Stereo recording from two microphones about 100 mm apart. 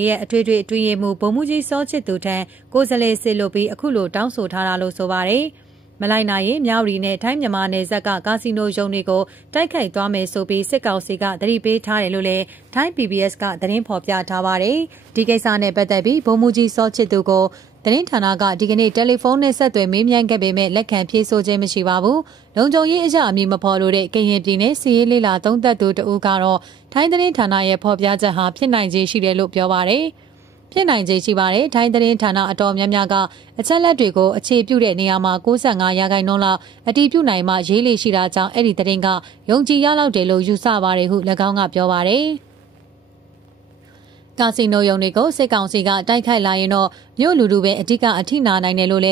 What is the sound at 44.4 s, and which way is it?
Speech, 45° right (ahead or behind).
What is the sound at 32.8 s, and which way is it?
Speech, 55° right (ahead or behind).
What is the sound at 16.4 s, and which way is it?
Speech, 40° right (ahead or behind).